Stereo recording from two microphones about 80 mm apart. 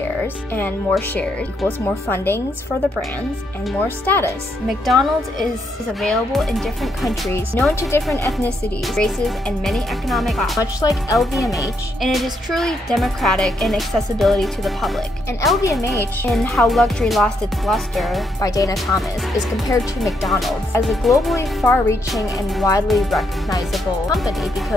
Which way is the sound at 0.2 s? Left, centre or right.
Left.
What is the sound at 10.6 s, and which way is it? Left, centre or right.
Speech, left.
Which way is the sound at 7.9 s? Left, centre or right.
Left.